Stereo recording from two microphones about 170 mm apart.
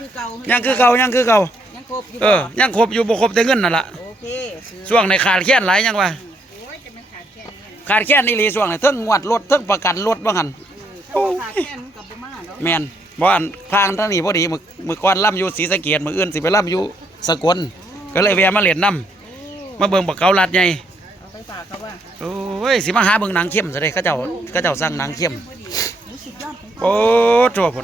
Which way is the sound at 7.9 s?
10° left (ahead or behind).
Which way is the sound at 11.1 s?
10° left (ahead or behind).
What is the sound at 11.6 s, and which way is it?
A man's voice, 10° left (ahead or behind).